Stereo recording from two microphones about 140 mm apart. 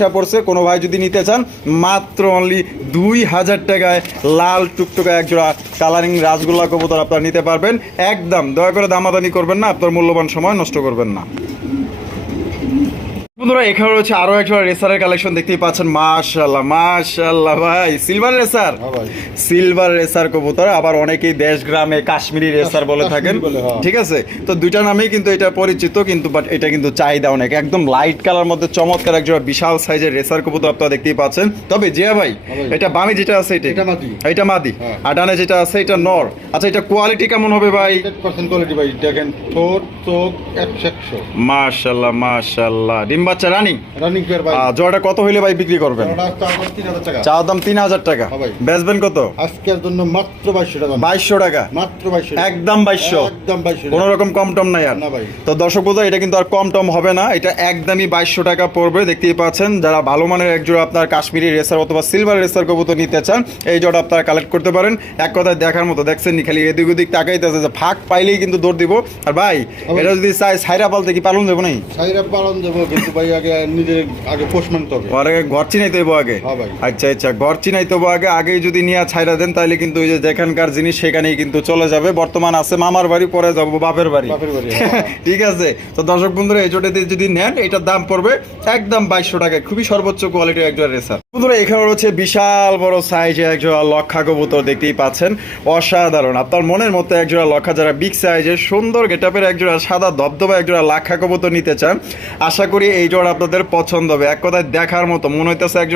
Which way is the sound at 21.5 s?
Centre (ahead or behind).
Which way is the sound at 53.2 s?
55° right (ahead or behind).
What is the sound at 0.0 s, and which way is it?
A man's voice, 15° left (ahead or behind).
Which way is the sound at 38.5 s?
35° right (ahead or behind).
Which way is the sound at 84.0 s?
Centre (ahead or behind).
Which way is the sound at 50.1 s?
60° right (ahead or behind).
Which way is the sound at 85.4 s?
30° left (ahead or behind).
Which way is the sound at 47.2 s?
Centre (ahead or behind).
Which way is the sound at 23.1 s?
10° left (ahead or behind).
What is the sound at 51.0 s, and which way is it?
Speech, 20° left (ahead or behind).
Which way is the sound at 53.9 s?
5° left (ahead or behind).